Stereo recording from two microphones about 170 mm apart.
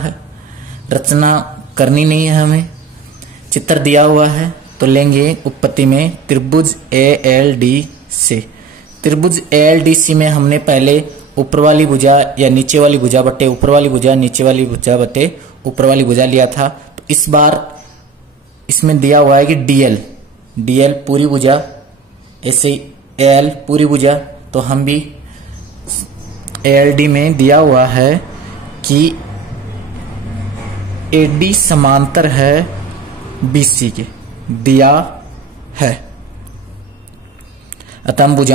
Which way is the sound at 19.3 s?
50° right (ahead or behind).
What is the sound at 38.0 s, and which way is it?
A woman's voice, 55° right (ahead or behind).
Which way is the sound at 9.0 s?
55° right (ahead or behind).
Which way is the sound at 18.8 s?
50° right (ahead or behind).